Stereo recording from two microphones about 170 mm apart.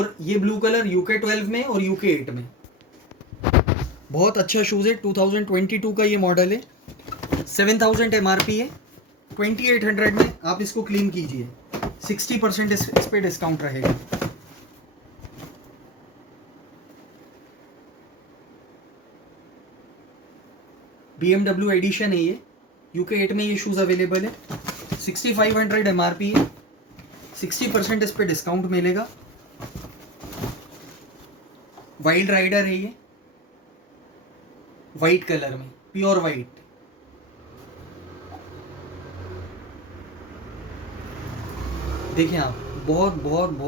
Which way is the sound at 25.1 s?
90° left.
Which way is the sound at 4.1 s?
60° left (ahead or behind).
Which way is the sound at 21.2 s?
50° left (ahead or behind).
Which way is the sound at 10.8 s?
55° left (ahead or behind).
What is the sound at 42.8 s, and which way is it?
Speech, 70° left (ahead or behind).